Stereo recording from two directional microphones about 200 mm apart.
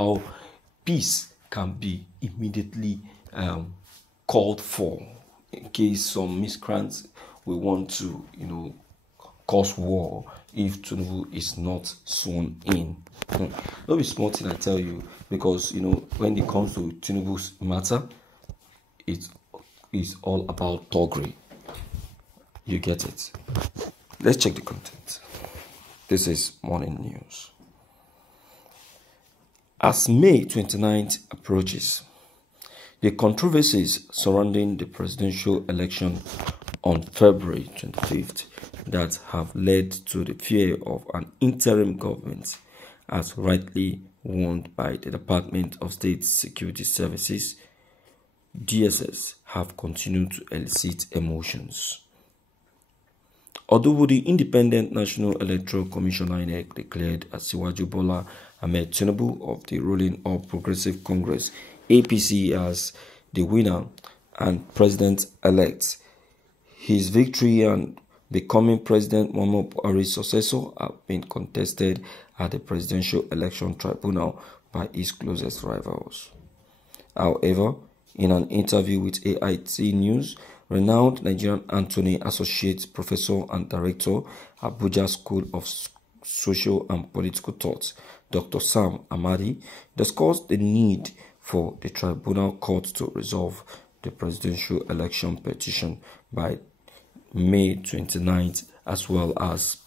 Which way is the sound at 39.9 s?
5° left (ahead or behind).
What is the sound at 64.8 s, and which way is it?
Speech, 25° left (ahead or behind).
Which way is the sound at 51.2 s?
5° left (ahead or behind).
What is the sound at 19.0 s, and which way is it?
Speech, 5° right (ahead or behind).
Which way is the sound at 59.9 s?
Centre (ahead or behind).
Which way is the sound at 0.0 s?
Centre (ahead or behind).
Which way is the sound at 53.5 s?
10° left (ahead or behind).